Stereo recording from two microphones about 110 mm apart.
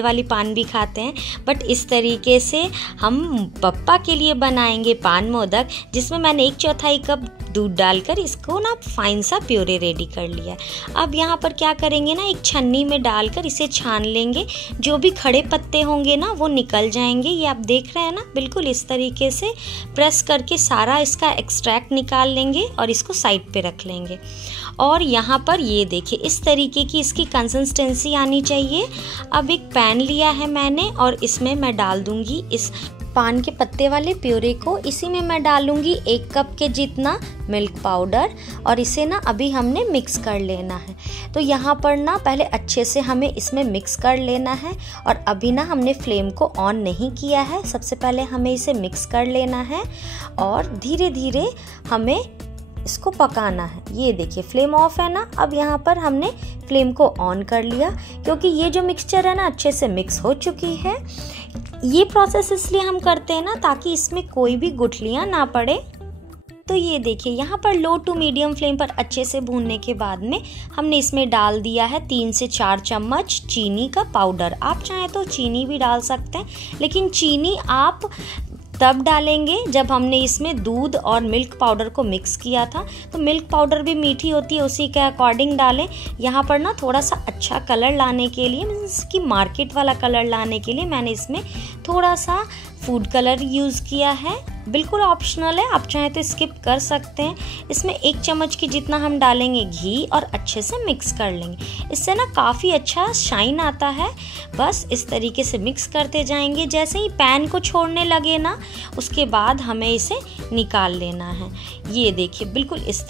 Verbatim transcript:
वाली पान भी खाते हैं, बट इस तरीके से हम पप्पा के लिए बनाएंगे पान मोदक, जिसमें मैंने एक चौथाई कप दूध डालकर इसको ना फाइन सा प्योरे रेडी कर लिया। अब यहाँ पर क्या करेंगे ना, एक छन्नी में डालकर इसे छान लेंगे, जो भी खड़े पत्ते होंगे ना वो निकल जाएंगे। ये आप देख रहे हैं ना, बिल्कुल इस तरीके से प्रेस करके सारा इसका एक्सट्रैक्ट निकाल लेंगे और इसको साइड पे रख लेंगे। और यहाँ पर ये देखिए इस तरीके की इसकी कंसिस्टेंसी आनी चाहिए। अब एक पैन लिया है मैंने और इसमें मैं डाल दूँगी इस पान के पत्ते वाले प्योरे को। इसी में मैं डालूंगी एक कप के जितना मिल्क पाउडर और इसे ना अभी हमने मिक्स कर लेना है। तो यहाँ पर ना पहले अच्छे से हमें इसमें मिक्स कर लेना है और अभी ना हमने फ्लेम को ऑन नहीं किया है। सबसे पहले हमें इसे मिक्स कर लेना है और धीरे धीरे हमें इसको पकाना है। ये देखिए फ्लेम ऑफ है ना। अब यहाँ पर हमने फ्लेम को ऑन कर लिया क्योंकि ये जो मिक्सचर है ना अच्छे से मिक्स हो चुकी है। ये प्रोसेस इसलिए हम करते हैं ना ताकि इसमें कोई भी गुठलियाँ ना पड़े। तो ये देखिए यहाँ पर लो टू मीडियम फ्लेम पर अच्छे से भूनने के बाद में हमने इसमें डाल दिया है तीन से चार चम्मच चीनी का पाउडर। आप चाहें तो चीनी भी डाल सकते हैं, लेकिन चीनी आप तब डालेंगे जब हमने इसमें दूध और मिल्क पाउडर को मिक्स किया था। तो मिल्क पाउडर भी मीठी होती है, उसी के अकॉर्डिंग डालें। यहाँ पर ना थोड़ा सा अच्छा कलर लाने के लिए, मीन्स कि मार्केट वाला कलर लाने के लिए मैंने इसमें थोड़ा सा फूड कलर यूज़ किया है। बिल्कुल ऑप्शनल है, आप चाहें तो स्किप कर सकते हैं। इसमें एक चम्मच की जितना हम डालेंगे घी और अच्छे से मिक्स कर लेंगे। इससे ना काफ़ी अच्छा शाइन आता है। बस इस तरीके से मिक्स करते जाएंगे। जैसे ही पैन को छोड़ने लगे ना उसके बाद हमें इसे निकाल लेना है। ये देखिए बिल्कुल इस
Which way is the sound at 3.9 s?
35° left (ahead or behind).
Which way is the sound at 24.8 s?
5° right (ahead or behind).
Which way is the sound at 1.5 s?
40° left (ahead or behind).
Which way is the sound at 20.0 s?
10° right (ahead or behind).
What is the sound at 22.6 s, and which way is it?
A woman's voice, 5° right (ahead or behind).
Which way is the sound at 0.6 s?
10° right (ahead or behind).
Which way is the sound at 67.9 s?
10° right (ahead or behind).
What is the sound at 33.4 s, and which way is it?
A woman's voice, 15° right (ahead or behind).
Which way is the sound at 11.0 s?
5° right (ahead or behind).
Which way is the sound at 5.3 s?
10° right (ahead or behind).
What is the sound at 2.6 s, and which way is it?
Speech, 10° right (ahead or behind).